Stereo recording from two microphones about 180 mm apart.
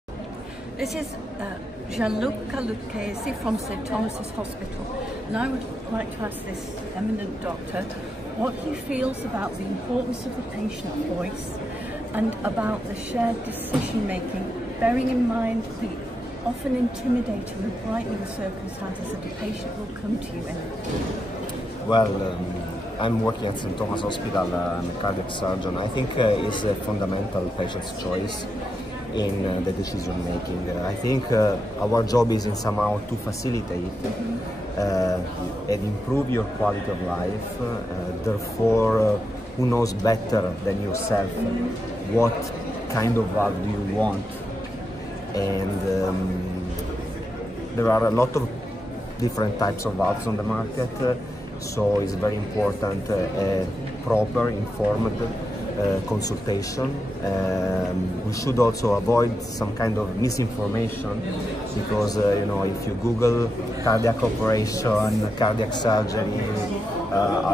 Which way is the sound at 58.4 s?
15° left (ahead or behind).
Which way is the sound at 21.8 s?
20° left (ahead or behind).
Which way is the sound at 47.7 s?
15° left (ahead or behind).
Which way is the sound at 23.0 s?
25° left (ahead or behind).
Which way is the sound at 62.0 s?
20° left (ahead or behind).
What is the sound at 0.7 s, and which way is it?
A woman's voice, 5° right (ahead or behind).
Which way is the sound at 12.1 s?
10° right (ahead or behind).